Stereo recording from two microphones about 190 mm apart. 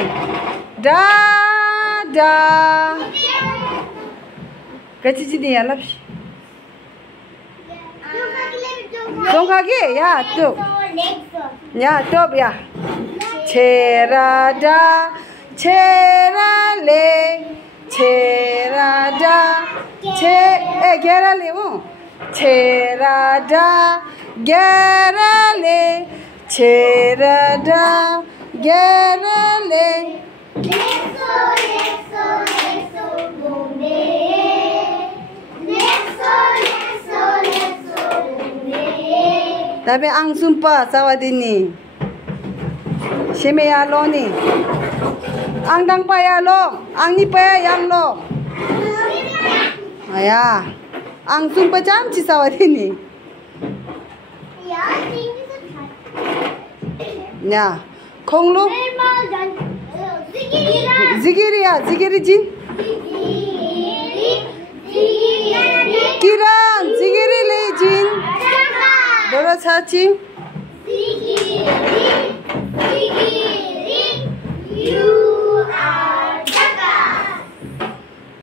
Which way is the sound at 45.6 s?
10° right (ahead or behind).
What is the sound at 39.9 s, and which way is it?
A woman's voice, 15° right (ahead or behind).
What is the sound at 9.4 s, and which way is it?
A child's voice, 5° right (ahead or behind).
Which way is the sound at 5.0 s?
10° right (ahead or behind).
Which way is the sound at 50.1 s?
20° right (ahead or behind).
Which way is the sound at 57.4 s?
20° right (ahead or behind).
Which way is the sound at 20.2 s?
15° right (ahead or behind).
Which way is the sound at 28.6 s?
20° right (ahead or behind).